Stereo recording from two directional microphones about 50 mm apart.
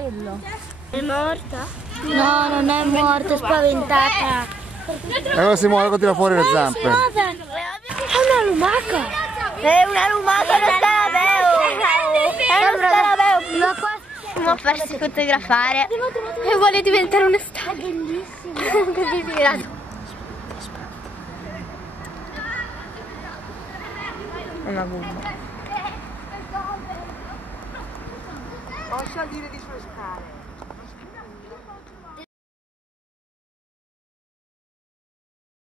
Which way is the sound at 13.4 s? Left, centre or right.
Centre.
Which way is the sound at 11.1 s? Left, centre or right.
Left.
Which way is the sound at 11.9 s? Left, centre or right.
Right.